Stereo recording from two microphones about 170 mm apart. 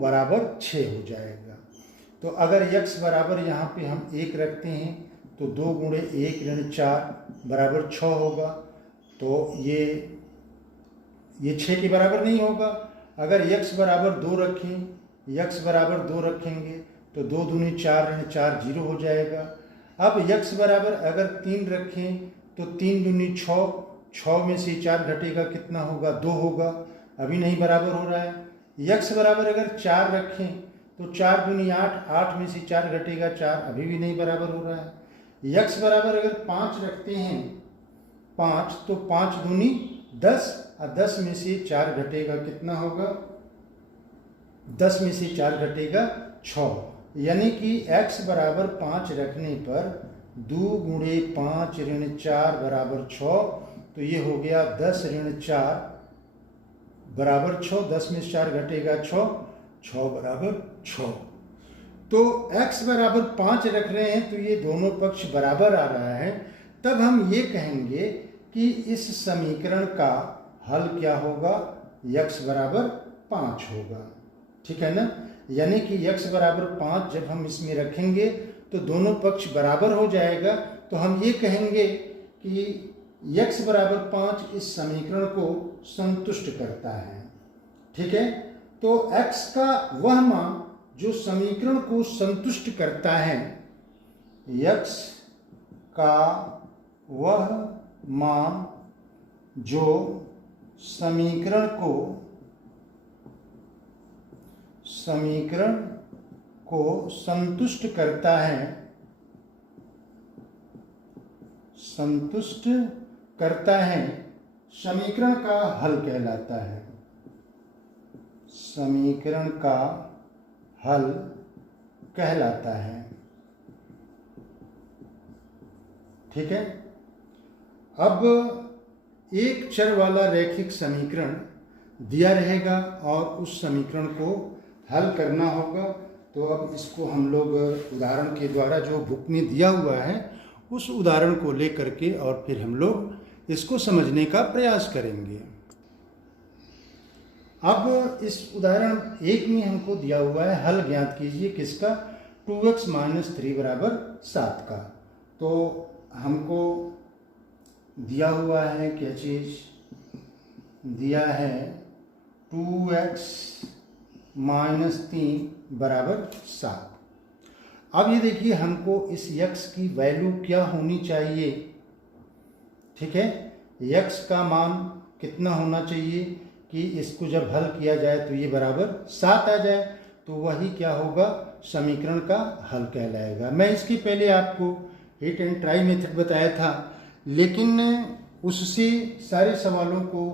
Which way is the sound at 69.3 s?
50° right (ahead or behind).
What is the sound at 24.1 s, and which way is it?
A man's voice, 50° right (ahead or behind).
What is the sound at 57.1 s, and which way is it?
Speech, 50° right (ahead or behind).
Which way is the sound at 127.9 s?
50° right (ahead or behind).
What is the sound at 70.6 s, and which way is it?
Speech, 50° right (ahead or behind).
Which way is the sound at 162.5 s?
45° right (ahead or behind).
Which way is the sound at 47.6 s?
50° right (ahead or behind).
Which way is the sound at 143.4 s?
45° right (ahead or behind).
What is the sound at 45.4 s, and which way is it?
A man's voice, 50° right (ahead or behind).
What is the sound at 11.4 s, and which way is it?
A man's voice, 50° right (ahead or behind).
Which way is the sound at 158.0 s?
50° right (ahead or behind).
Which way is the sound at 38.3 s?
50° right (ahead or behind).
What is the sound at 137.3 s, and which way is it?
Speech, 60° right (ahead or behind).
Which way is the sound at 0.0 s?
50° right (ahead or behind).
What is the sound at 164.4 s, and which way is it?
Speech, 50° right (ahead or behind).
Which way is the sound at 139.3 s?
50° right (ahead or behind).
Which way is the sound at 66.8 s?
50° right (ahead or behind).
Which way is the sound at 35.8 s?
50° right (ahead or behind).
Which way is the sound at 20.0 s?
50° right (ahead or behind).